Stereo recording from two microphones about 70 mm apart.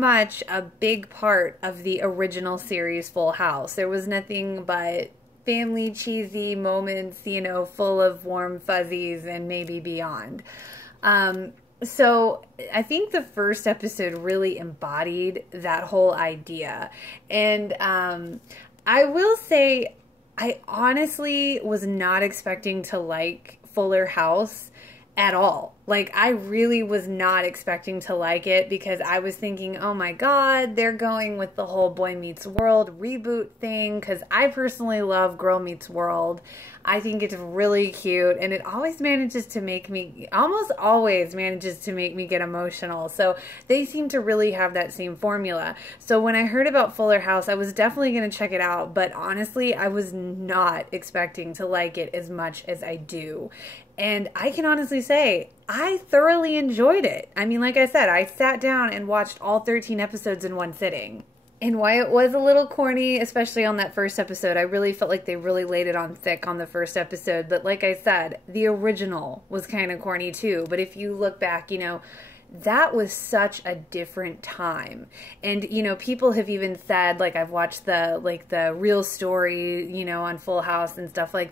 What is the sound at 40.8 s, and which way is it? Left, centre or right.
A woman's voice, right.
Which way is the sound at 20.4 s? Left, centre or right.
Right.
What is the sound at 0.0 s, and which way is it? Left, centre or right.
Speech, right.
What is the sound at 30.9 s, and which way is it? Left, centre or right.
Speech, right.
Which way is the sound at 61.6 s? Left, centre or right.
Right.